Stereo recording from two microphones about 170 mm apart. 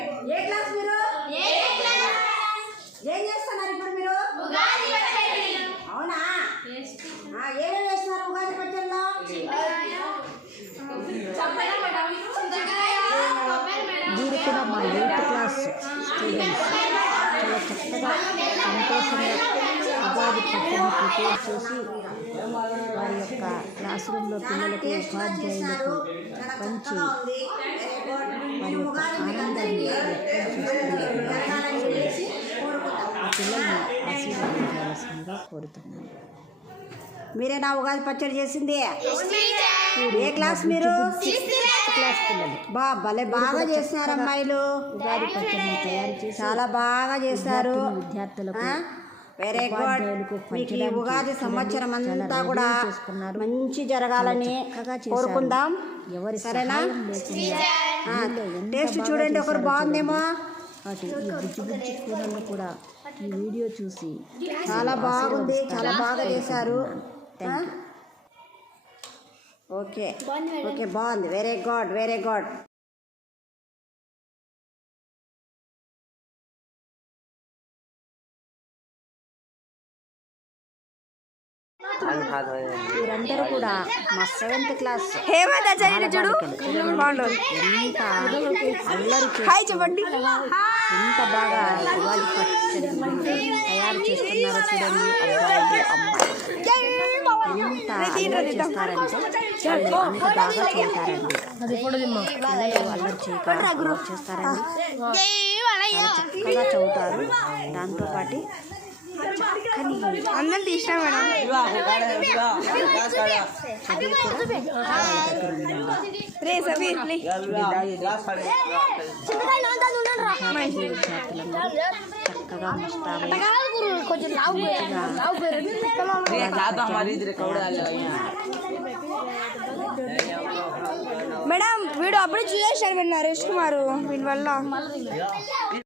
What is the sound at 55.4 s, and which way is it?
A woman's voice, 15° right (ahead or behind).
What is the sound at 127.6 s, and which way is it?
Speech, 25° left (ahead or behind).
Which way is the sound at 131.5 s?
10° right (ahead or behind).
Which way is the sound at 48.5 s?
10° left (ahead or behind).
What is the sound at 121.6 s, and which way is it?
Speech, 45° right (ahead or behind).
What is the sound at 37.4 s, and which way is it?
Speech, 15° left (ahead or behind).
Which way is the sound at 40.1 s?
15° left (ahead or behind).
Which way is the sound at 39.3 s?
60° right (ahead or behind).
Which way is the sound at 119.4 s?
25° right (ahead or behind).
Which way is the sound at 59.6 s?
15° left (ahead or behind).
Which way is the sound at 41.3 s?
60° right (ahead or behind).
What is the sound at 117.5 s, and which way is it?
Speech, 20° left (ahead or behind).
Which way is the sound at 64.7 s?
20° left (ahead or behind).